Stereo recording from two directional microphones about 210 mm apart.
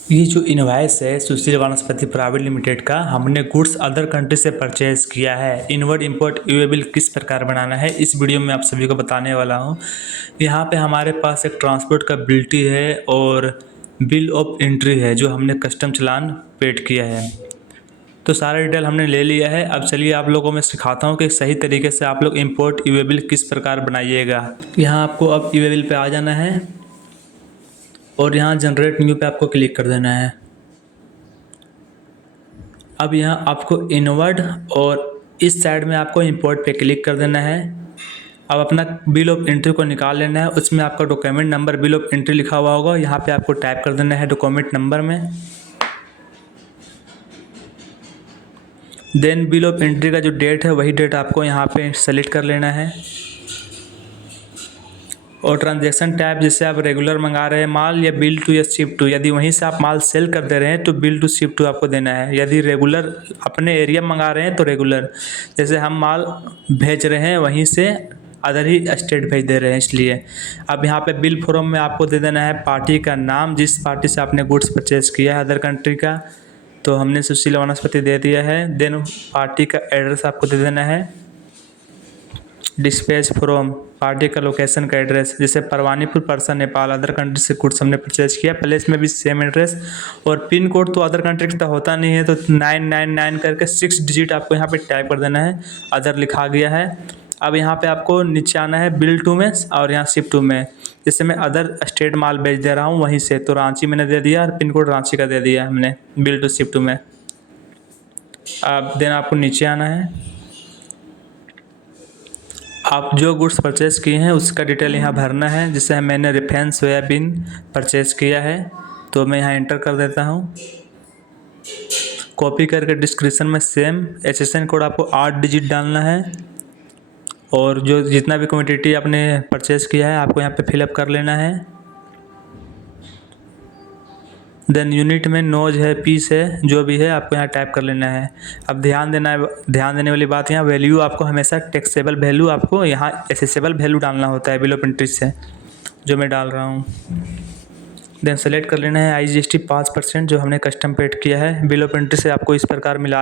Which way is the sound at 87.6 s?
40° right (ahead or behind).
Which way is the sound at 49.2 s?
40° right (ahead or behind).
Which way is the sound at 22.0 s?
40° right (ahead or behind).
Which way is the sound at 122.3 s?
45° right (ahead or behind).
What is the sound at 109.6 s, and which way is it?
Speech, 45° right (ahead or behind).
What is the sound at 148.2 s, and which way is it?
Speech, 45° right (ahead or behind).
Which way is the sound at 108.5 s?
45° right (ahead or behind).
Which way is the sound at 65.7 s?
45° right (ahead or behind).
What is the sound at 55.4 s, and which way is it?
A man's voice, 40° right (ahead or behind).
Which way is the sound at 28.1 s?
35° right (ahead or behind).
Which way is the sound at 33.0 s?
40° right (ahead or behind).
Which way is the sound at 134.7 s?
45° right (ahead or behind).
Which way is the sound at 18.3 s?
40° right (ahead or behind).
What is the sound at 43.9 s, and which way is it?
A man's voice, 45° right (ahead or behind).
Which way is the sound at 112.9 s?
45° right (ahead or behind).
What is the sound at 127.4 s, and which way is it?
Speech, 45° right (ahead or behind).